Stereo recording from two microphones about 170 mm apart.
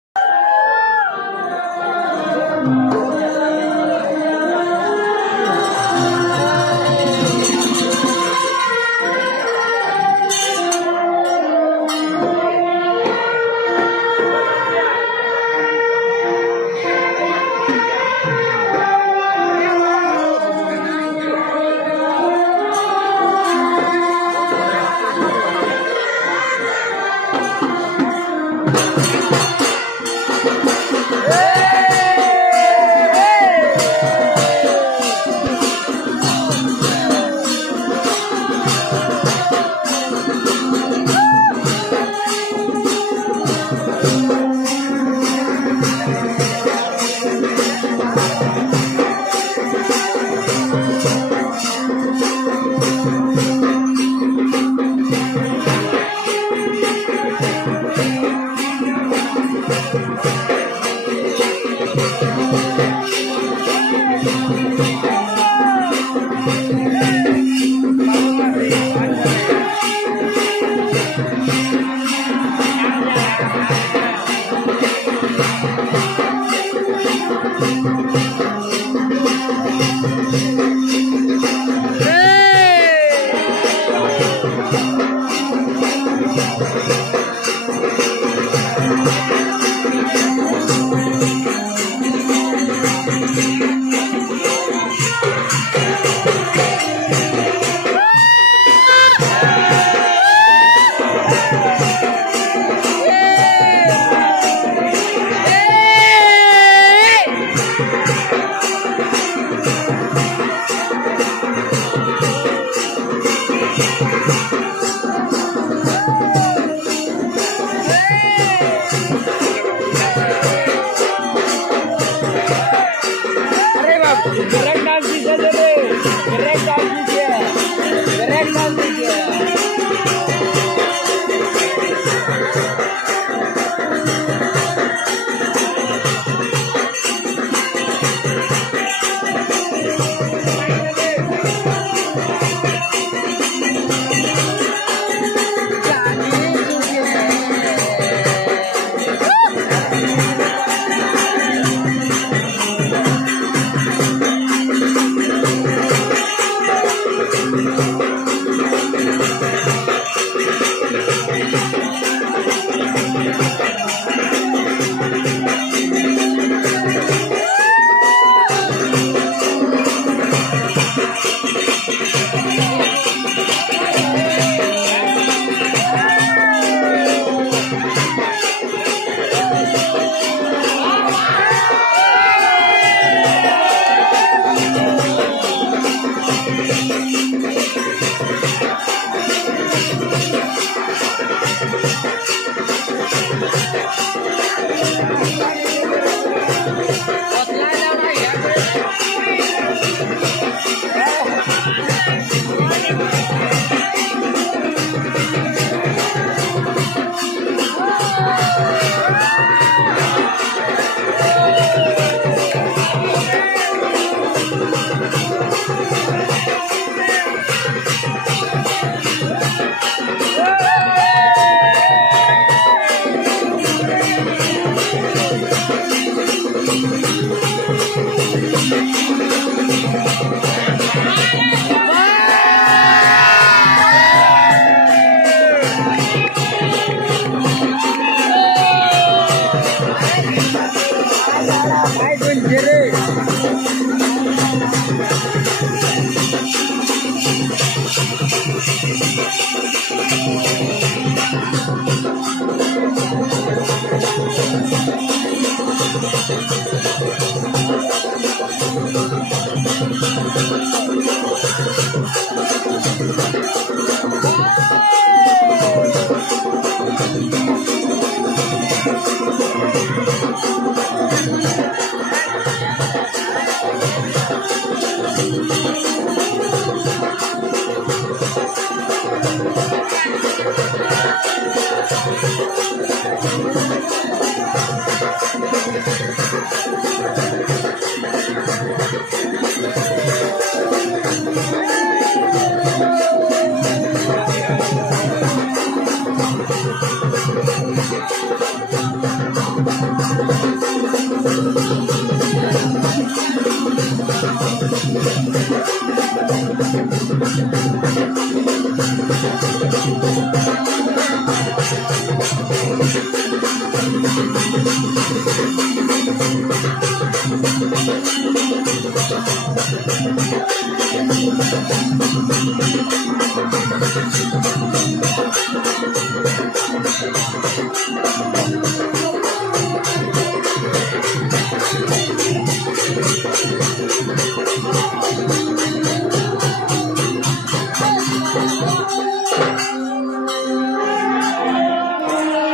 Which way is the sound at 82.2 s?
80° left.